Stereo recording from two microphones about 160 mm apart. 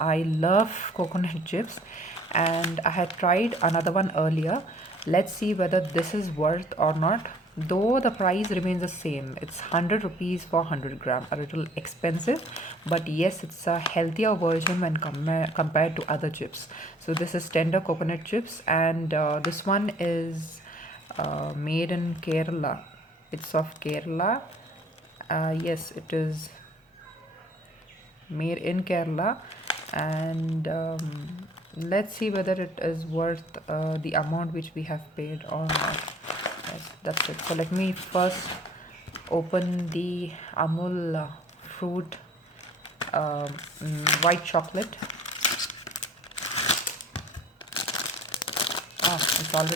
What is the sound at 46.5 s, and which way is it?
Crumpling, 35° left (ahead or behind).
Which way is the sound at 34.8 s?
60° left (ahead or behind).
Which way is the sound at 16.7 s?
50° left (ahead or behind).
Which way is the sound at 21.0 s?
45° left (ahead or behind).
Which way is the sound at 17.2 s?
50° left (ahead or behind).